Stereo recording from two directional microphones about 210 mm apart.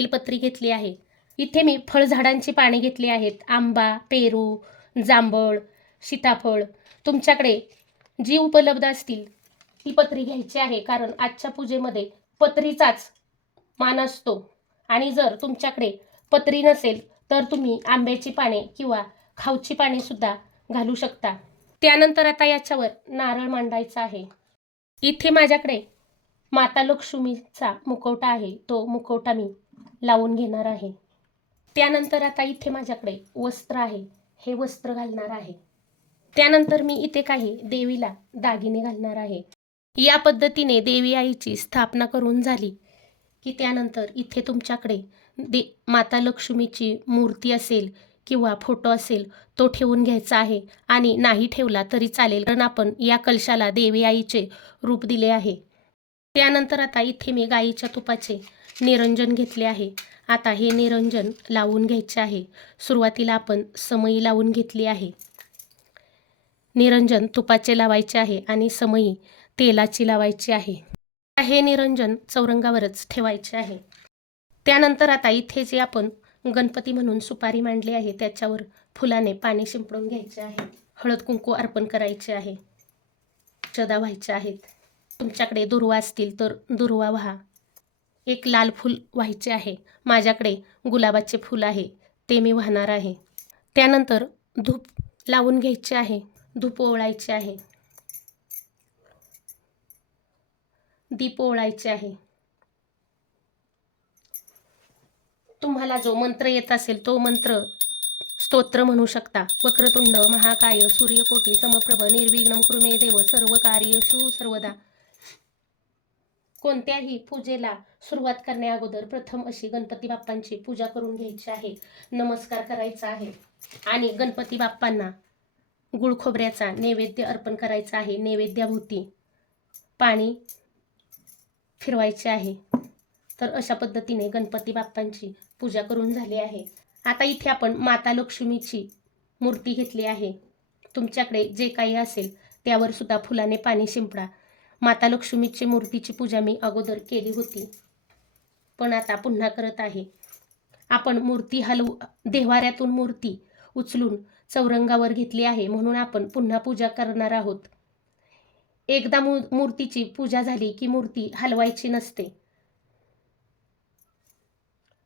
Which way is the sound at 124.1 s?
55° left (ahead or behind).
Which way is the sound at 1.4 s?
45° left (ahead or behind).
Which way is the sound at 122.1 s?
45° left (ahead or behind).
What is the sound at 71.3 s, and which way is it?
Speech, 60° left (ahead or behind).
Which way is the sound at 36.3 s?
55° left (ahead or behind).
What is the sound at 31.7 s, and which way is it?
A woman's voice, 55° left (ahead or behind).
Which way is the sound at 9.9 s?
25° left (ahead or behind).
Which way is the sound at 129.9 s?
50° left (ahead or behind).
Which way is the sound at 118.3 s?
45° left (ahead or behind).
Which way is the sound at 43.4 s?
60° left (ahead or behind).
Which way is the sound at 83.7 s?
55° left (ahead or behind).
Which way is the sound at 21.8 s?
45° left (ahead or behind).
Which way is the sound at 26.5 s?
30° left (ahead or behind).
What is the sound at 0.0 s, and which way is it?
Speech, 55° left (ahead or behind).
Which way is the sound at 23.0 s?
30° left (ahead or behind).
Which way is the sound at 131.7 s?
45° left (ahead or behind).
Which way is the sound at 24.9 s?
55° left (ahead or behind).